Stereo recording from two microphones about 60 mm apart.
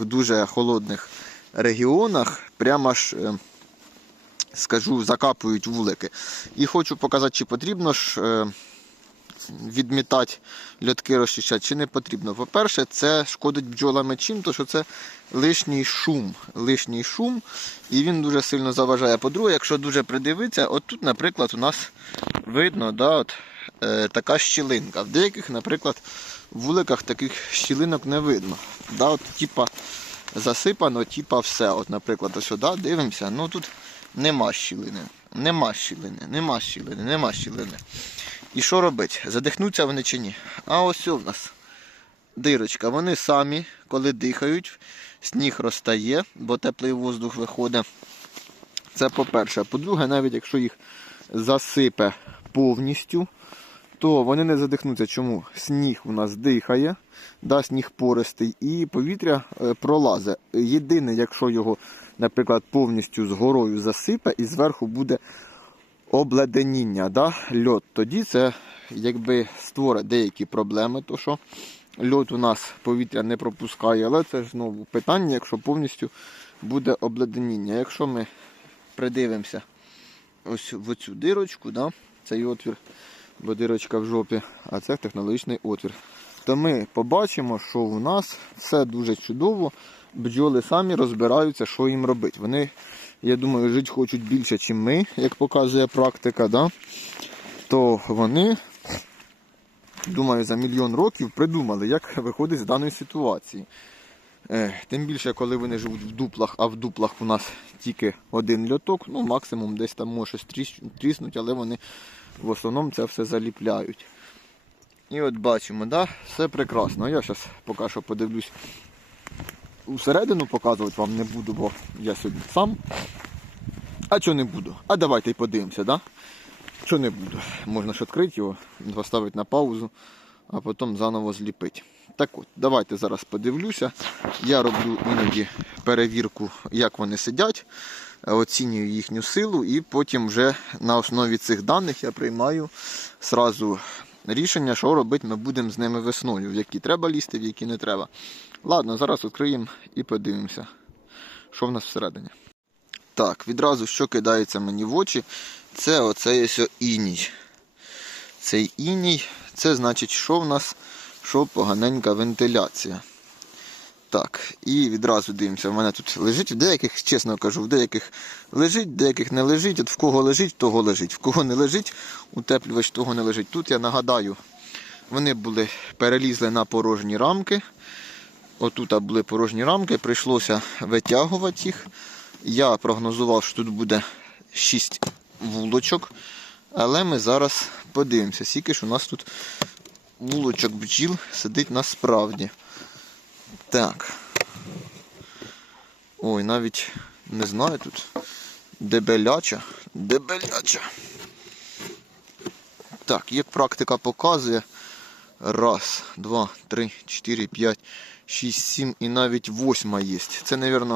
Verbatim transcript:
в дуже холодних регіонах прямо ж, скажу, закапують вулики. І хочу показати, чи потрібно ж відмітати льотки, розчищати, чи не потрібно. По-перше, це шкодить бджолам чим, тому що це лишній шум. Лишній шум, і він дуже сильно заважає. По-друге, якщо дуже придивитися, от тут, наприклад, у нас видно, да, от, е, така щілинка. В деяких, наприклад, вуликах таких щілинок не видно. Да, от, типа, засипано, типа все. От, наприклад, ось сюди дивимося, ну тут нема щілини. Нема щілини, нема щілини, нема щілини. І що робити? Задихнуться вони чи ні? А ось у нас дирочка. Вони самі, коли дихають, сніг розтає, бо теплий воздух виходить. Це по-перше. По-друге, навіть якщо їх засипе повністю, то вони не задихнуться. Чому? Сніг у нас дихає, да, сніг пористий, і повітря пролазить. Єдине, якщо його, наприклад, повністю з горою засипе і зверху буде обледеніння, да, льот, тоді це якби створить деякі проблеми, то що льот у нас повітря не пропускає, але це ж знову питання, якщо повністю буде обледеніння. Якщо ми придивимося ось в цю дирочку, да, цей отвір, бо дирочка в жопі, а це технологічний отвір, то ми побачимо, що у нас все дуже чудово, бджоли самі розбираються, що їм робити. Вони, я думаю, жити хочуть більше, ніж ми, як показує практика, да? То вони, думаю, за мільйон років придумали, як виходить з даної ситуації. Е, тим більше, коли вони живуть в дуплах, а в дуплах у нас тільки один льоток, ну максимум десь там може щось тріснуть, але вони в основному це все заліпляють. І от бачимо, да? Все прекрасно. Я зараз поки що подивлюсь. Усередину показувати вам не буду, бо я сьогодні сам. А чого не буду? А давайте й подивимося, да? Чого не буду? Можна ж відкрити його, поставити на паузу, а потім заново зліпити. Так от, давайте зараз подивлюся. Я роблю іноді перевірку, як вони сидять, оцінюю їхню силу, і потім вже на основі цих даних я приймаю сразу рішення, що робити ми будемо з ними весною, в які треба лізти, в які не треба. Ладно, зараз відкриємо і подивимося, що в нас всередині. Так, відразу, що кидається мені в очі, це оцей ось іній. Цей іній, це значить, що в нас, що поганенька вентиляція. Так, і відразу дивимося, в мене тут лежить, в деяких, чесно кажу, в деяких лежить, в деяких не лежить. От в кого лежить, того лежить. В кого не лежить, утеплювач, того не лежить. Тут, я нагадаю, вони були, перелізли на порожні рамки. Отут були порожні рамки, прийшлося витягувати їх. Я прогнозував, що тут буде шість вулочок, але ми зараз подивимося, скільки ж у нас тут вулочок бджіл сидить насправді. Так. Ой, навіть не знаю тут. Дебеляча. Дебеляча. Так, як практика показує, раз, два, три, чотири, п'ять, шість, сім і навіть восьма є. Це, мабуть,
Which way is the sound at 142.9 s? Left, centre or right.
Left.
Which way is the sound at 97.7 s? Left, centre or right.
Left.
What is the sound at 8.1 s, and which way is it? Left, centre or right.
Speech, left.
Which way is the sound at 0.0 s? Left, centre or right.
Left.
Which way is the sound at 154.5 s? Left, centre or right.
Left.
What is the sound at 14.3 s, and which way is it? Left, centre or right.
Speech, left.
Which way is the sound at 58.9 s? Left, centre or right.
Left.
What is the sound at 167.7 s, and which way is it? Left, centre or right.
Speech, left.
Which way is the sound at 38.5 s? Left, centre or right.
Left.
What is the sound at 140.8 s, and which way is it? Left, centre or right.
Speech, left.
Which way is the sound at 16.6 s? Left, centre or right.
Left.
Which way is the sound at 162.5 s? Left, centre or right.
Right.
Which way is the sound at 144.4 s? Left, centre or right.
Left.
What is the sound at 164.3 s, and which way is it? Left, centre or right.
Speech, left.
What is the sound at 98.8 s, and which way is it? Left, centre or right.
Dog, left.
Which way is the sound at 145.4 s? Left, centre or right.
Centre.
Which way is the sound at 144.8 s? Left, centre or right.
Centre.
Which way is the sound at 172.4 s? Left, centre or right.
Left.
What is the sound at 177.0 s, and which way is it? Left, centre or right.
Speech, left.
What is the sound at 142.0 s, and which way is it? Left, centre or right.
Speech, right.